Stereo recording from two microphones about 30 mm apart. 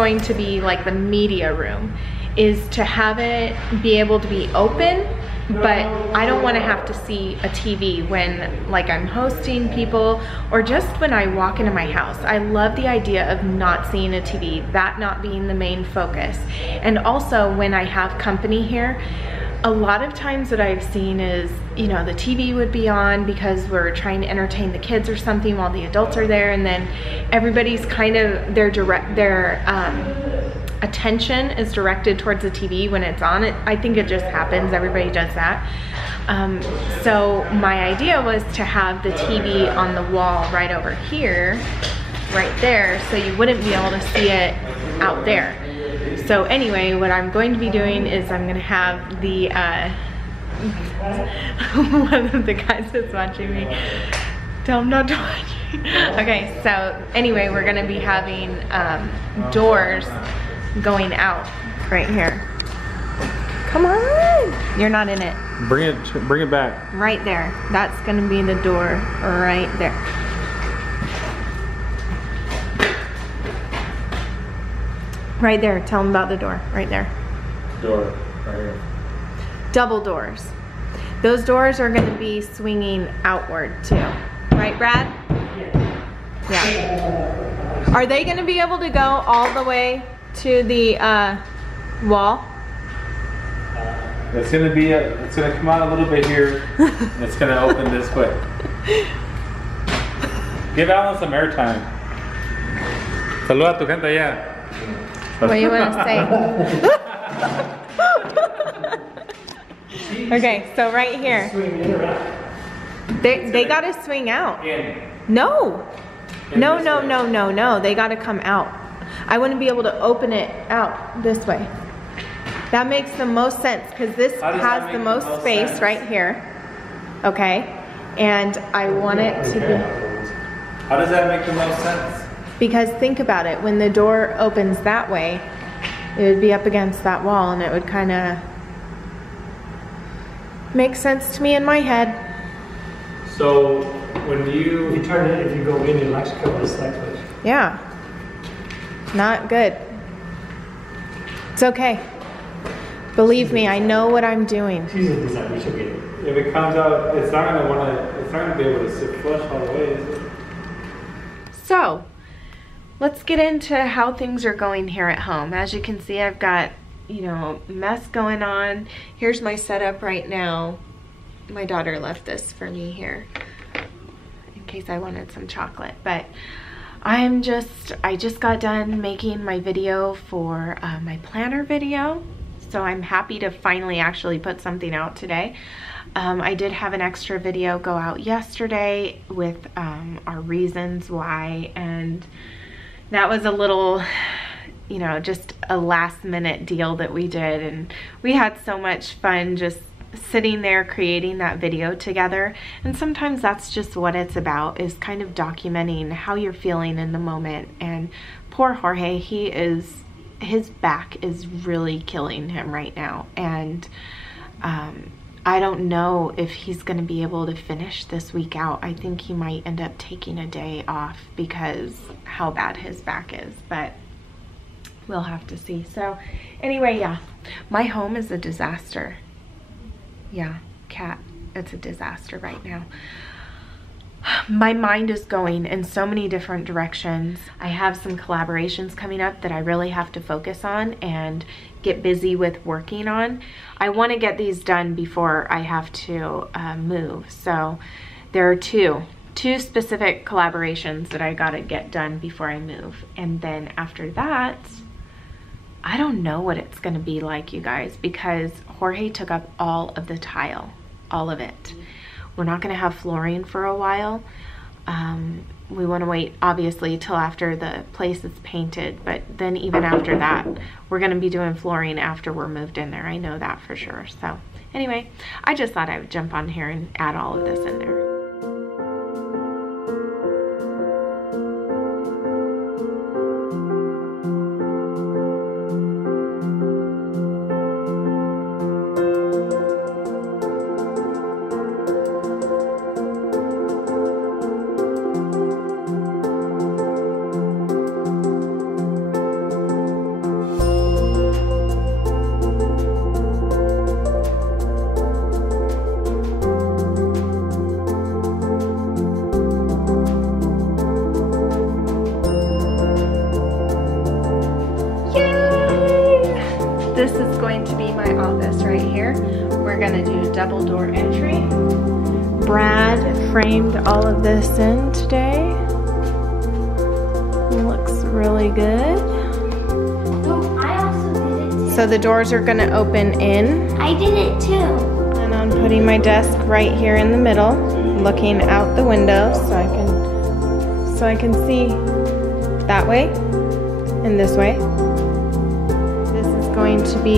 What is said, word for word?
going to be like the media room, is to have it be able to be open, but I don't want to have to see a T V when like I'm hosting people or just when I walk into my house. I love the idea of not seeing a T V, that not being the main focus. And also when I have company here, a lot of times what I've seen is, you know, the T V would be on because we're trying to entertain the kids or something while the adults are there, and then everybody's kind of, their direct, their um, attention is directed towards the T V when it's on. It, I think it just happens, everybody does that. Um, so my idea was to have the T V on the wall right over here, right there, so you wouldn't be able to see it out there. So anyway, what I'm going to be doing is I'm going to have the, uh, one of the guys that's watching me, tell him not to watch. Okay, so anyway, we're going to be having um, doors going out right here. Come on! You're not in it. Bring it, bring it back. Right there. That's going to be the door right there. Right there, tell them about the door, right there. Door, right here. Double doors. Those doors are gonna be swinging outward too. Right, Brad? Yeah. Are they gonna be able to go all the way to the uh, wall? It's gonna be, a, it's gonna come out a little bit here, and it's gonna open this way. Give Alan some airtime. Saluda a tu gente allá. What do you want to say? Okay, so right here. They, they gotta swing out. No. No, no, no, no, no. They gotta come out. I want to be able to open it out this way. That makes the most sense because this has the most space right here. Okay? And I want it to be... How does that make the most sense? Because think about it, when the door opens that way, it would be up against that wall and it would kind of make sense to me in my head. So when you... If you turn it, if you go in, it likes to go this way. Yeah. Not good. It's okay. Believe me, I know what I'm doing. She's a designer, she'll get it. If it comes out, it's not going to want to, it's not going to be able to sit flush all the way, is it? So, let's get into how things are going here at home. As you can see, I've got, you know, mess going on. Here's my setup right now. My daughter left this for me here. in case I wanted some chocolate. But I'm just, I just got done making my video for uh, my planner video. So I'm happy to finally actually put something out today. Um, I did have an extra video go out yesterday with um, our reasons why, and that was a little, you know, just a last minute deal that we did, and we had so much fun just sitting there creating that video together. And sometimes that's just what it's about, is kind of documenting how you're feeling in the moment. And poor Jorge, he is, his back is really killing him right now, and um, I don't know if he's going to be able to finish this week out. I think he might end up taking a day off because how bad his back is, but we'll have to see. So anyway, yeah, my home is a disaster. Yeah, cat, it's a disaster right now. My mind is going in so many different directions. I have some collaborations coming up that I really have to focus on and get busy with working on. I want to get these done before I have to uh, move. So there are two, two specific collaborations that I gotta get done before I move. And then after that, I don't know what it's gonna be like, you guys, because Jorge took up all of the tile, all of it. We're not gonna have flooring for a while. Um, we wanna wait, obviously, till after the place is painted, but then even after that, we're gonna be doing flooring after we're moved in there. I know that for sure. So anyway, I just thought I would jump on here and add all of this in there. This is going to be my office right here. We're gonna do double door entry. Brad framed all of this in today. Looks really good. Oh, I also did it too. So the doors are gonna open in. I did it too. And I'm putting my desk right here in the middle, looking out the window so I can, so I can see that way and this way. Going to be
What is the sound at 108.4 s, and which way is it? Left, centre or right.
Snicker, left.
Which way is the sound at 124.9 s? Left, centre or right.
Left.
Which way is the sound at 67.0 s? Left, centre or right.
Centre.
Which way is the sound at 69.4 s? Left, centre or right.
Centre.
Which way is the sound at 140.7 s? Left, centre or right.
Centre.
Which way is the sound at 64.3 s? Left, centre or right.
Left.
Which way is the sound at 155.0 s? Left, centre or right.
Centre.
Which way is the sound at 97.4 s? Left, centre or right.
Centre.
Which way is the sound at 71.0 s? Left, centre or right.
Centre.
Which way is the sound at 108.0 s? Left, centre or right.
Left.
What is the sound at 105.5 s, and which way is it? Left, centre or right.
A man's voice, centre.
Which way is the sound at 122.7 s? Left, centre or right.
Left.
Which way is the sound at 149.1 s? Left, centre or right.
Centre.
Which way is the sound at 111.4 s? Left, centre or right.
Centre.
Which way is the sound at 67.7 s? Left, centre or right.
Centre.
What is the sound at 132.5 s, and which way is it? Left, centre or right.
A woman's voice, left.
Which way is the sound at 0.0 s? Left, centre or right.
Centre.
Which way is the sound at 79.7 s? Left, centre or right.
Centre.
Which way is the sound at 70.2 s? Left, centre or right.
Left.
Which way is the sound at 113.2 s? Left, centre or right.
Centre.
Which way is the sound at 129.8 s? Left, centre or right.
Centre.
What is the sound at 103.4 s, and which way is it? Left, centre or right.
Speech, centre.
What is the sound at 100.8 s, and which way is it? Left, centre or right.
Speech, centre.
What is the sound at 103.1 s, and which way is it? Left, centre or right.
Music, centre.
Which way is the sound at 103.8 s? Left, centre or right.
Centre.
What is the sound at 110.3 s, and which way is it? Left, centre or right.
A woman's voice, centre.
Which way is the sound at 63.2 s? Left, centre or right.
Centre.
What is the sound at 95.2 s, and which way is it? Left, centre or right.
A woman's voice, centre.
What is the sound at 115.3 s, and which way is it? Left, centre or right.
A woman's voice, centre.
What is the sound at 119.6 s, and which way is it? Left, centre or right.
A man's voice, left.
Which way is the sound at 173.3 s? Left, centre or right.
Centre.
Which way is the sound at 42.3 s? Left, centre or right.
Left.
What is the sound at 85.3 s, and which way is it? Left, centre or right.
Music, centre.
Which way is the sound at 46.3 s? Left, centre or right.
Centre.